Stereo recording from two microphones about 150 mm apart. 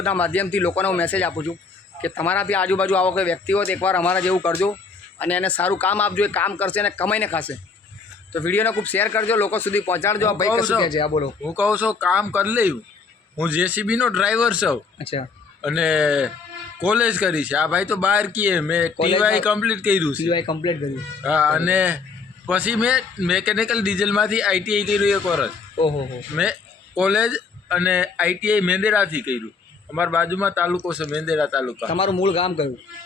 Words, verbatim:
ના માધ્યમથી લોકોને હું મેસેજ આપું છું કે તમારા બી આજુબાજુ આવો કોઈ વ્યક્તિ હોય તો એકવાર અમારા જેવું કરજો અને એને સારું કામ આપજો, એ કામ કરશે અને કમાઈને ખાશે. તો વિડીયોને ખૂબ શેર કરજો, લોકો સુધી પહોંચાડજો. આ ભાઈ કશું કહે છે? આ બોલો. હું કહું છું કામ કરી લઉં, હું જેસીબીનો ડ્રાઈવર છું. અચ્છા. અને કોલેજ કરી છે. આ ભાઈ તો બહાર કીએ, મેં ટીવાય કમ્પ્લીટ કર્યું છે. ટીવાય કમ્પ્લીટ કર્યું. હા. અને પછી મેં મેકેનિકલ ડીઝલમાંથી આઈટીઆઈ કર્યું એક વર્ષ. ઓહો. મેં કોલેજ અને આઈટીઆઈ મેંદેરાથી કર્યું. અમારા બાજુમાં તાલુકો છે મેંદેરા તાલુકા. તમારું મૂળ ગામ કયું?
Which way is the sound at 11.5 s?
10° right (ahead or behind).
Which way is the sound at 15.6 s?
5° right (ahead or behind).